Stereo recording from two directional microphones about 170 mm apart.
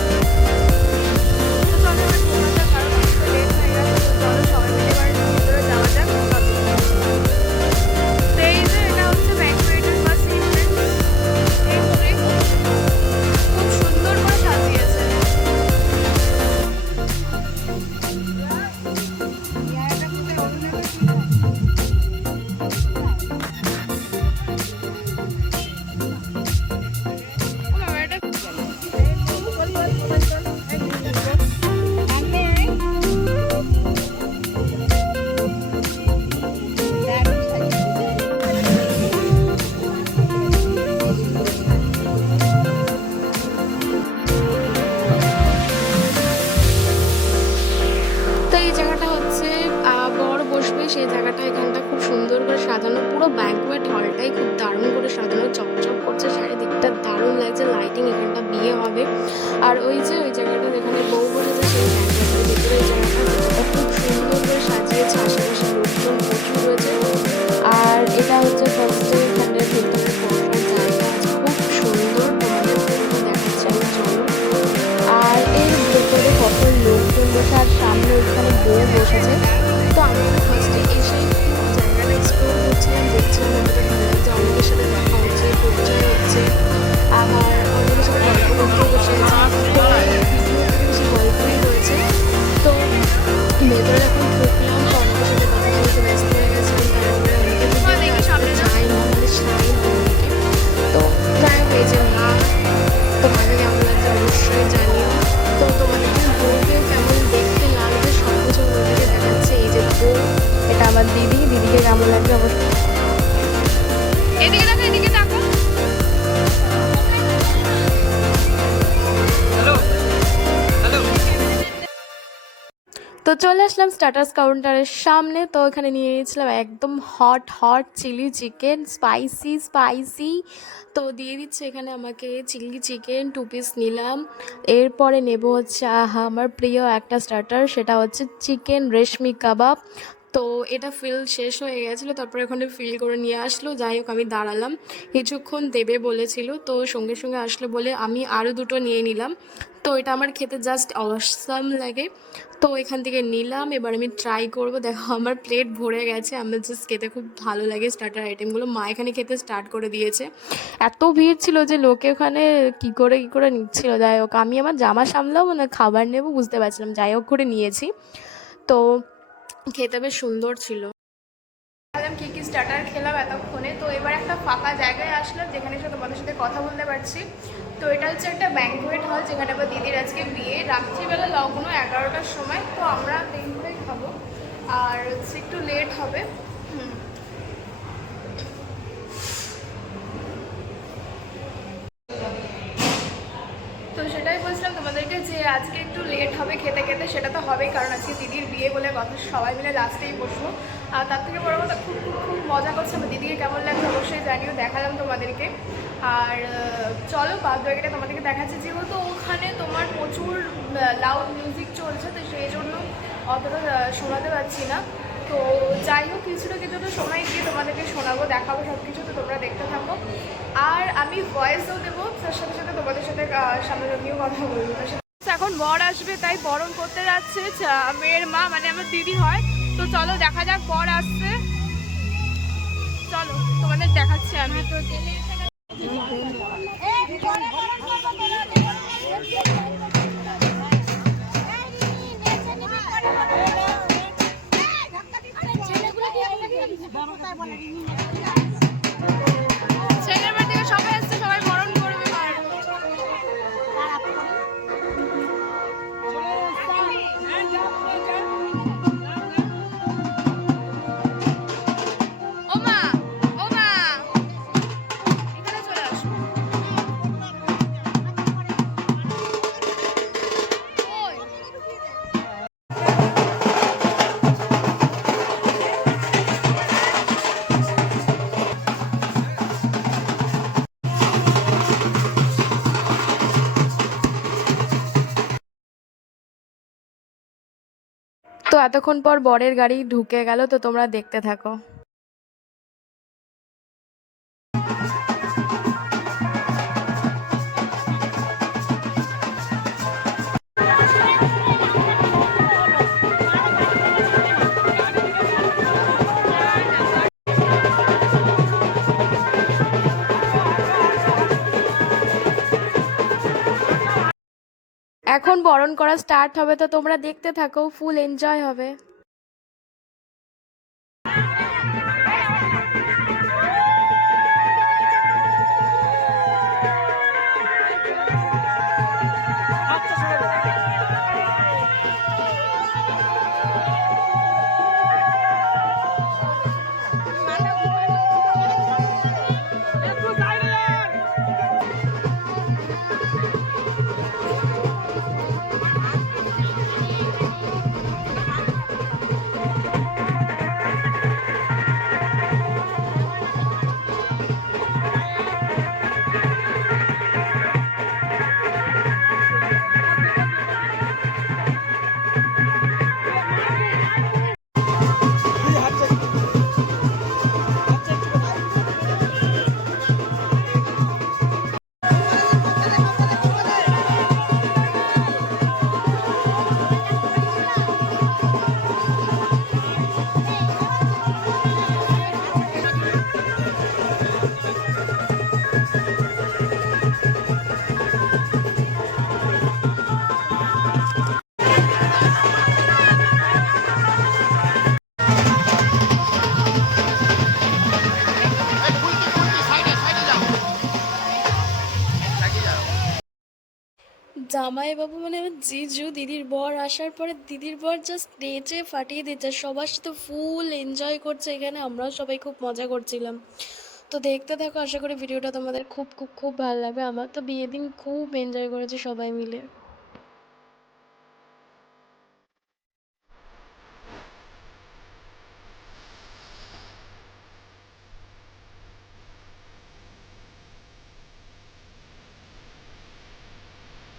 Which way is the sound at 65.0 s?
Centre (ahead or behind).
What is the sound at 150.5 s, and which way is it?
A woman's voice, 5° right (ahead or behind).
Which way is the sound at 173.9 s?
5° right (ahead or behind).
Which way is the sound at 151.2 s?
50° left (ahead or behind).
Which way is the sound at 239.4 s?
65° right (ahead or behind).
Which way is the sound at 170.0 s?
30° left (ahead or behind).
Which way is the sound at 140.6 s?
45° left (ahead or behind).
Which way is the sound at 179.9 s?
10° right (ahead or behind).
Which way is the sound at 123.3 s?
45° left (ahead or behind).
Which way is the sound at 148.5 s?
50° left (ahead or behind).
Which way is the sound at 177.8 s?
5° right (ahead or behind).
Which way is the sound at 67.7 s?
Centre (ahead or behind).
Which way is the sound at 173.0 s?
5° right (ahead or behind).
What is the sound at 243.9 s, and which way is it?
Music, 65° right (ahead or behind).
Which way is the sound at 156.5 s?
50° left (ahead or behind).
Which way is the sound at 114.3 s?
Centre (ahead or behind).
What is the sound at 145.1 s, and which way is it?
A woman's voice, 45° left (ahead or behind).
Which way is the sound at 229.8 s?
5° right (ahead or behind).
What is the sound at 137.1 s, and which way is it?
A woman's voice, 45° left (ahead or behind).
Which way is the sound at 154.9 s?
5° left (ahead or behind).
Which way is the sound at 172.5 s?
5° right (ahead or behind).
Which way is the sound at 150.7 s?
5° left (ahead or behind).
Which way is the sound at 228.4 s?
10° right (ahead or behind).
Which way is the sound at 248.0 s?
60° right (ahead or behind).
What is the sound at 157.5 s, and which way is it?
A woman's voice, centre (ahead or behind).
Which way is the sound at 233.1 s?
5° right (ahead or behind).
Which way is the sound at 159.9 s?
55° left (ahead or behind).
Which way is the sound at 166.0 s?
45° left (ahead or behind).